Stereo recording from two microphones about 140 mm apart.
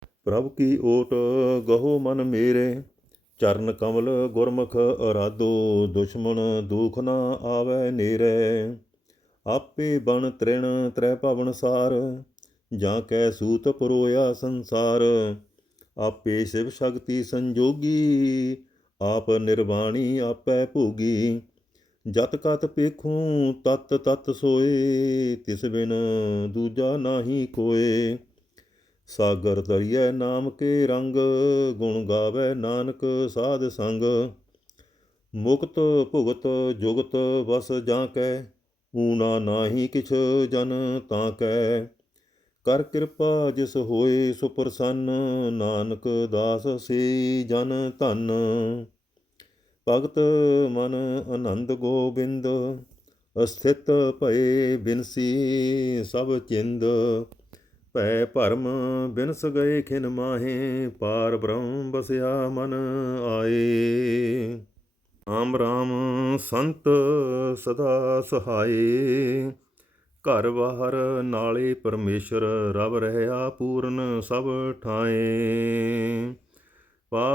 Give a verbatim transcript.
ਪ੍ਰਭ ਕੀ ਓਟ ਗਹੋ ਮਨ ਮੇਰੇ, ਚਰਨ ਕਮਲ ਗੁਰਮੁਖ ਅਰਾਧੋ, ਦੁਸ਼ਮਨ ਦੁਖ ਨਾ ਆਵੈ ਨੇਰੇ। ਆਪੇ ਬਨ ਤ੍ਰਿਣ ਤ੍ਰੈ ਭਵਨ ਸਾਰ, ਜਾਂ ਕੈ ਸੂਤ ਪਰੋਇਆ ਸੰਸਾਰ। ਆਪੇ ਸ਼ਿਵ ਸ਼ਕਤੀ ਸੰਜੋਗੀ, ਆਪ ਨਿਰਵਾਣੀ ਆਪੈ ਭੋਗੀ। ਜਤ ਕਤ ਪੇਖੂੰ ਤਤ ਤਤ ਸੋਏ, ਤਿਸ ਬਿਨ ਦੂਜਾ ਨਾਹੀ ਕੋਏ। ਸਾਗਰ ਦਰਿਐ ਨਾਮ ਕੇ ਰੰਗ, ਗੁਣ ਗਾਵੈ ਨਾਨਕ ਸਾਧ ਸੰਗ। ਮੁਕਤ ਭੁਗਤ ਜੁਗਤ ਵਸ ਜਾਂ ਕੈ, ਊਨਾ ਨਾਹੀ ਕਿਛ ਜਨ ਤਾਂ ਕੈ। ਕਰ ਕਿਰਪਾ ਜਿਸ ਹੋਏ ਸੋ ਪ੍ਰਸੰਨ, ਨਾਨਕ ਦਾਸ ਸੇ ਜਨ ਧਨ। ਭਗਤ ਮਨ ਆਨੰਦ ਗੋਬਿੰਦ, ਅਸਥਿਤ ਭਏ ਬਿਨਸੀ ਸਭ ਚਿੰਦ। ਭੈ ਭਰਮ ਬਿਨਸ ਗਏ ਖਿਨ ਮਾਹੇ, ਪਾਰ ਬ੍ਰਹਮ ਬਸਿਆ ਮਨ ਆਏ। ਰਾਮ ਰਾਮ ਸੰਤ ਸਦਾ ਸਹਾਏ, ਘਰ ਬਾਹਰ ਨਾਲੇ ਪਰਮੇਸ਼ਰ। ਰਬ ਰਹਿਆ ਪੂਰਨ ਸਭ ਠਾਏ।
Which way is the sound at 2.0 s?
10° left (ahead or behind).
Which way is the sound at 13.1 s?
30° left (ahead or behind).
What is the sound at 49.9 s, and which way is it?
Speech, 25° left (ahead or behind).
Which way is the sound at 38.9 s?
35° left (ahead or behind).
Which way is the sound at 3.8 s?
15° left (ahead or behind).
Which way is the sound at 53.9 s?
30° left (ahead or behind).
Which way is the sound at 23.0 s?
40° left (ahead or behind).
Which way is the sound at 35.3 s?
35° left (ahead or behind).